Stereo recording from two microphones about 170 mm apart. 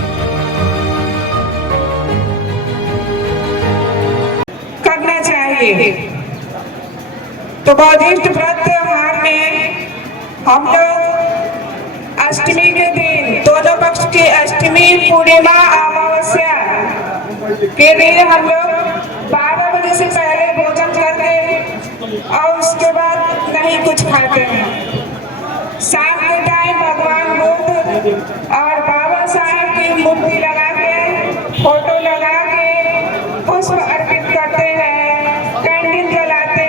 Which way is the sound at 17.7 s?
40° left (ahead or behind).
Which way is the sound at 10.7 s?
35° left (ahead or behind).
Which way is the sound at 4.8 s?
40° left (ahead or behind).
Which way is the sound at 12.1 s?
35° left (ahead or behind).